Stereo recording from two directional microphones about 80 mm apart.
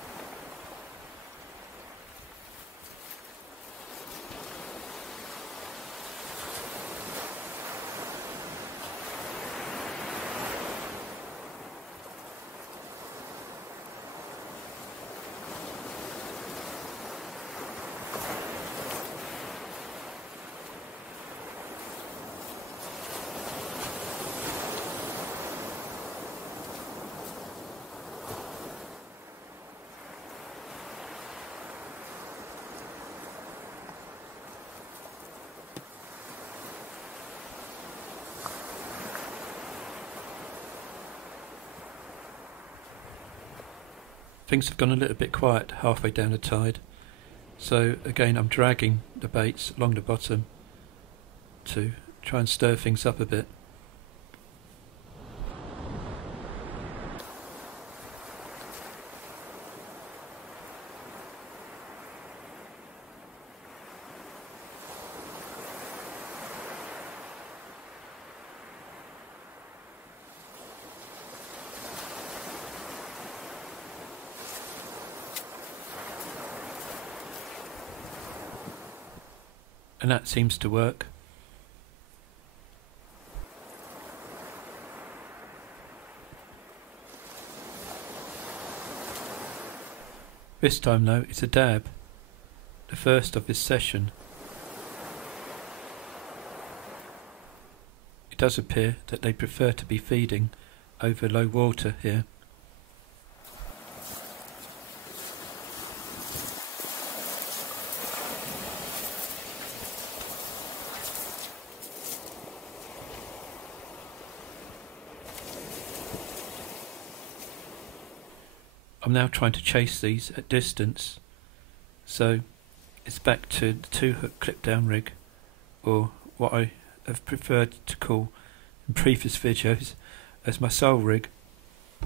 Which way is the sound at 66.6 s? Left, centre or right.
Centre.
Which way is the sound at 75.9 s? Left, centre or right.
Centre.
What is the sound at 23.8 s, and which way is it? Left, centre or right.
Waterfall, centre.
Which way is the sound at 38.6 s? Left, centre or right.
Right.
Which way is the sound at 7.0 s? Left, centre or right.
Right.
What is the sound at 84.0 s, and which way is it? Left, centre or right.
Waves, right.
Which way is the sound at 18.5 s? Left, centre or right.
Centre.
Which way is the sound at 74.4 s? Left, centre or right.
Right.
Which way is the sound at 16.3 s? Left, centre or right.
Centre.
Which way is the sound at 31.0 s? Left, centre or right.
Centre.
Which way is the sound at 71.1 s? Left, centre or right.
Right.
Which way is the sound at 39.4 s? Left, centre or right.
Centre.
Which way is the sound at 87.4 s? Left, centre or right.
Right.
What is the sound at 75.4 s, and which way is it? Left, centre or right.
Vehicle, right.